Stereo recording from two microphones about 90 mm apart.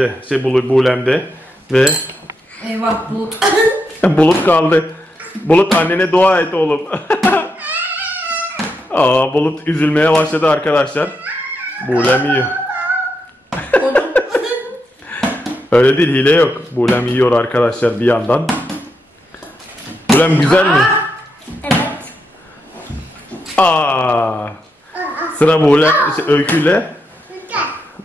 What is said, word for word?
Şey Bulem'de ve eyvah Bulut. Bulut kaldı. Bulut annene dua et oğlum. Aa, Bulut üzülmeye başladı arkadaşlar. Bulem yiyor. Öyle değil, hile yok. Bulem yiyor arkadaşlar bir yandan. Bulem güzel mi? Evet. Aa. Sıra Bulem şey, Öykü'yle.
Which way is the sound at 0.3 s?
5° right (ahead or behind).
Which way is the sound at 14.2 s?
15° left (ahead or behind).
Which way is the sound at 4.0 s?
15° left (ahead or behind).